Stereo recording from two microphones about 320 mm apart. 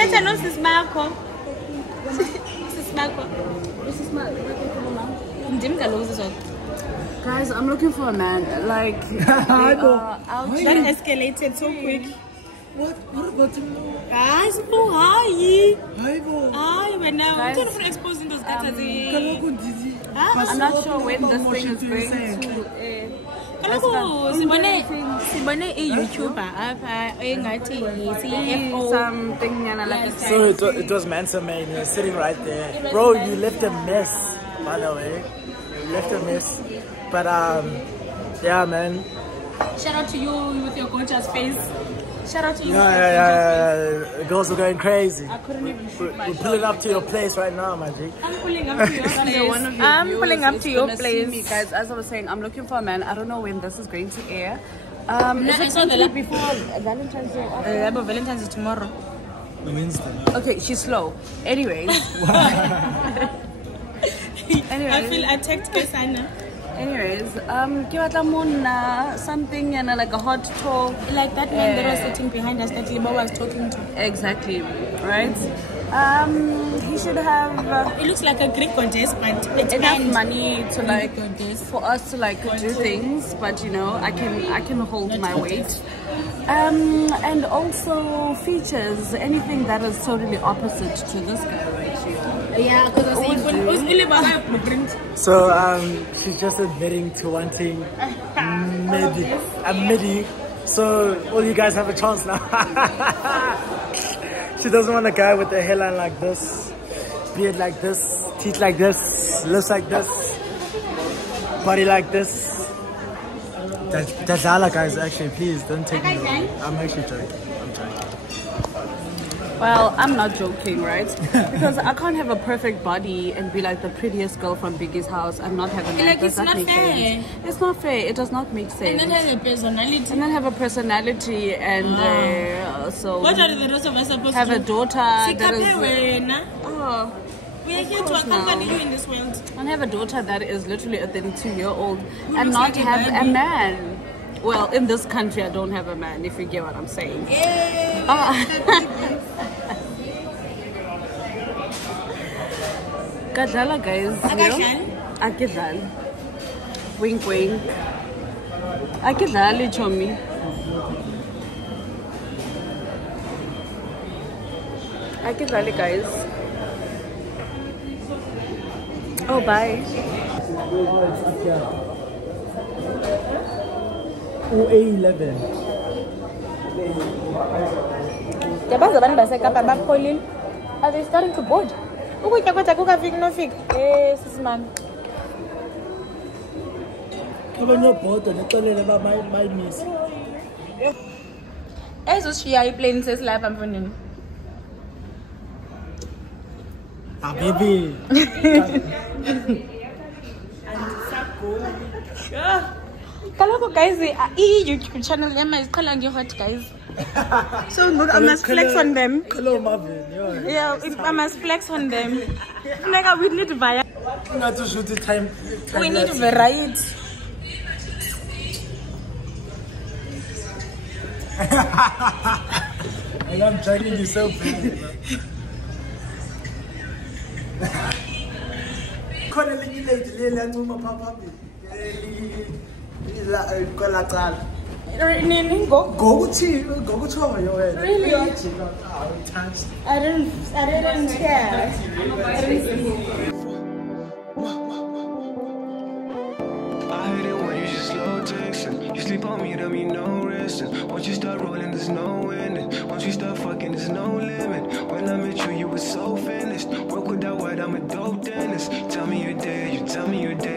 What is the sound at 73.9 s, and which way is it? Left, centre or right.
A woman's voice, centre.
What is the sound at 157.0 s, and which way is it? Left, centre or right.
Speech, centre.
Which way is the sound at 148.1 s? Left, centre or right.
Centre.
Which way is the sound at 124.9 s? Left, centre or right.
Centre.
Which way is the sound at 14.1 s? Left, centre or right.
Left.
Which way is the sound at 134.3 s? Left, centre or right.
Centre.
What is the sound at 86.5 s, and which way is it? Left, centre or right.
A woman's voice, centre.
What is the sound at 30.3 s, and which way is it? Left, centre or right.
A woman's voice, centre.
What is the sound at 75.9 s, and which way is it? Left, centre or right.
Music, centre.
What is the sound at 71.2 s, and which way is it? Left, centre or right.
Speech, centre.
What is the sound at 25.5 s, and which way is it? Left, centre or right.
A woman's voice, centre.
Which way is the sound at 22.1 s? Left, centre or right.
Right.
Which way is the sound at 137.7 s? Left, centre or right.
Left.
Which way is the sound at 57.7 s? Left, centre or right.
Centre.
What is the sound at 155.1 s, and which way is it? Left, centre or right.
A woman's voice, centre.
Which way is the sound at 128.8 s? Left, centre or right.
Left.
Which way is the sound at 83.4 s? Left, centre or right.
Centre.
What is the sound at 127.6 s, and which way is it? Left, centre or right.
A woman's voice, centre.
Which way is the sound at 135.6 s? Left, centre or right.
Left.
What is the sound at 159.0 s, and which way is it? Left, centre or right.
Speech, centre.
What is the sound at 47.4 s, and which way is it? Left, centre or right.
A woman's voice, centre.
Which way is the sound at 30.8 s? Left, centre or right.
Centre.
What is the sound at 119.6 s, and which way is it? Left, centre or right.
A woman's voice, centre.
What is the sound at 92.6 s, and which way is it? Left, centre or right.
A woman's voice, left.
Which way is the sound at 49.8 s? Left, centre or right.
Centre.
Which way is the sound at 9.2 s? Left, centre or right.
Right.